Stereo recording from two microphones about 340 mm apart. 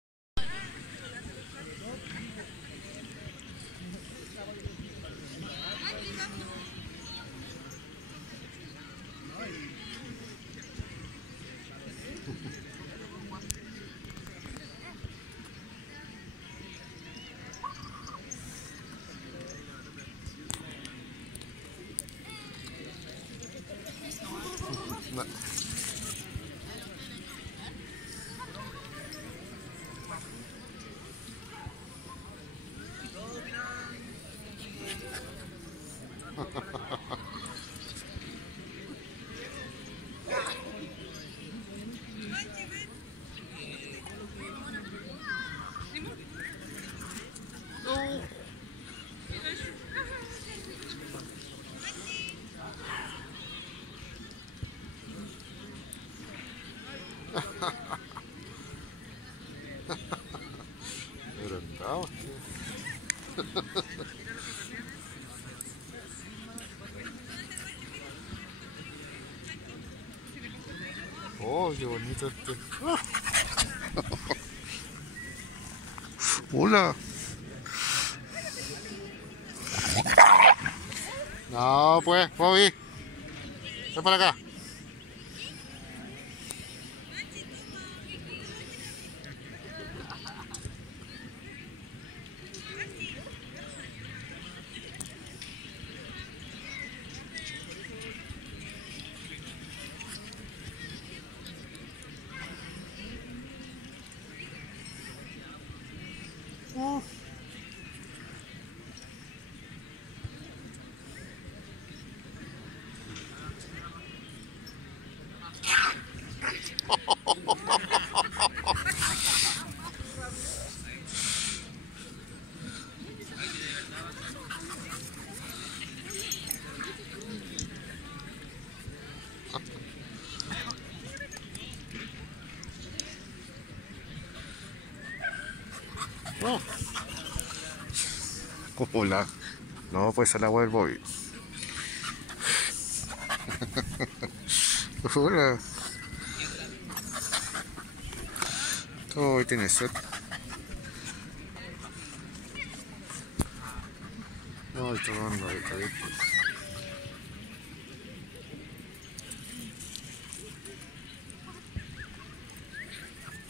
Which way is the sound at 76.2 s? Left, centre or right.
Centre.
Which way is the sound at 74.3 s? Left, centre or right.
Centre.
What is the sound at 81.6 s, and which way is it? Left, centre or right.
Speech, centre.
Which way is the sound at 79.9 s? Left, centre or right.
Right.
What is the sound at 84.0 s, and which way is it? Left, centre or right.
Speech, centre.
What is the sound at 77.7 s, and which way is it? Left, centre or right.
Owl, centre.